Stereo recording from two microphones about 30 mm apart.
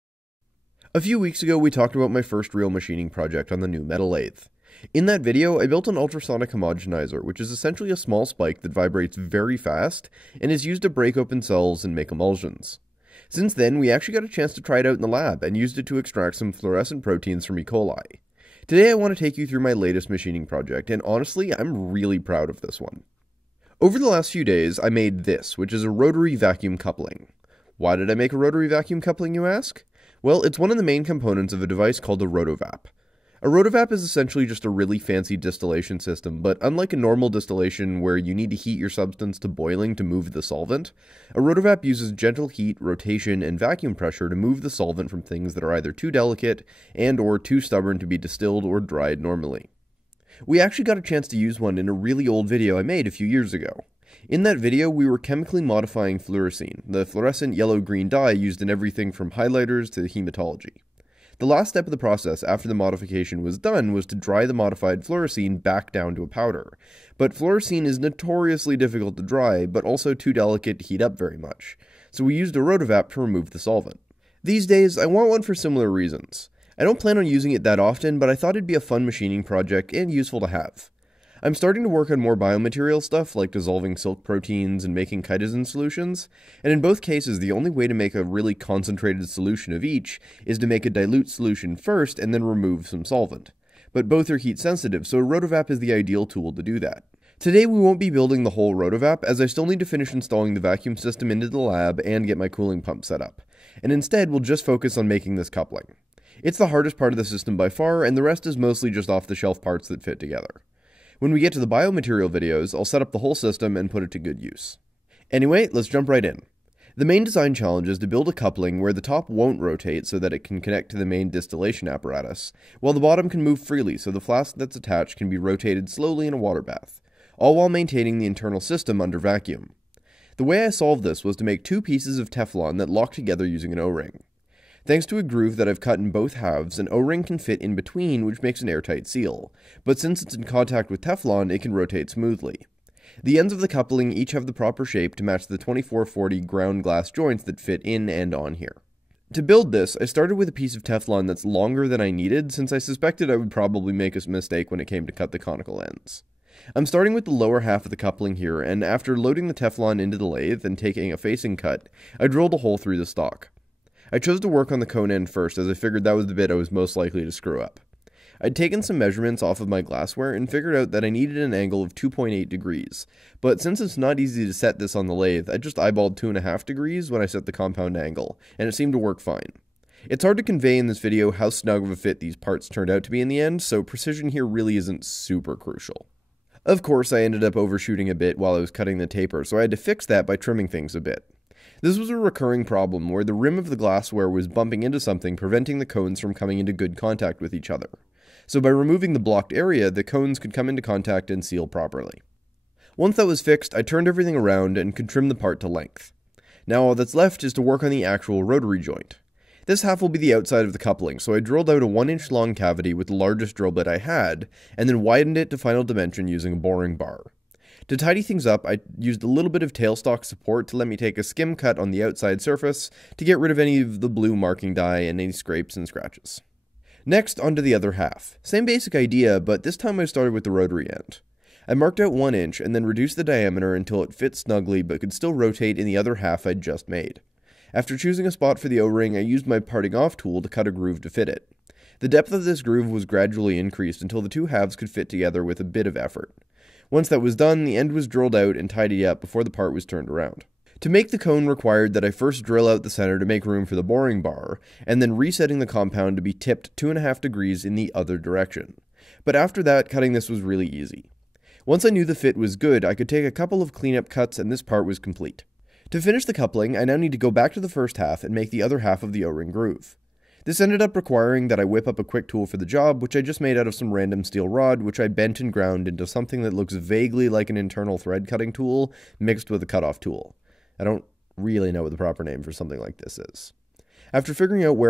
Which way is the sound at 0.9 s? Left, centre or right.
Right.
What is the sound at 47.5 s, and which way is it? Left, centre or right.
Speech, right.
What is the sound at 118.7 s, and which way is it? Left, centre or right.
Speech, right.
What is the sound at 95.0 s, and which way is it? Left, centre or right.
Speech, right.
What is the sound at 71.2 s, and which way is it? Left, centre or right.
Speech, right.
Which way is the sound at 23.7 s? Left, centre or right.
Right.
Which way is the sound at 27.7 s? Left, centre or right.
Centre.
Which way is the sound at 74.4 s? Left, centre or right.
Centre.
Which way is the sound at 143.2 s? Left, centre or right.
Right.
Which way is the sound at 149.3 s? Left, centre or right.
Centre.